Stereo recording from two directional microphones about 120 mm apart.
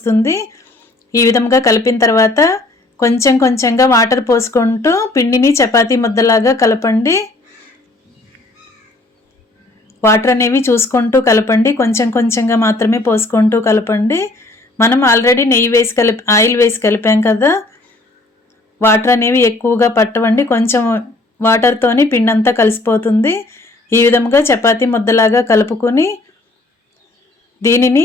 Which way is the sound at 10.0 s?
20° left (ahead or behind).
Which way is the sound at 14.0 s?
20° left (ahead or behind).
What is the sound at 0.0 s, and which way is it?
Speech, 20° left (ahead or behind).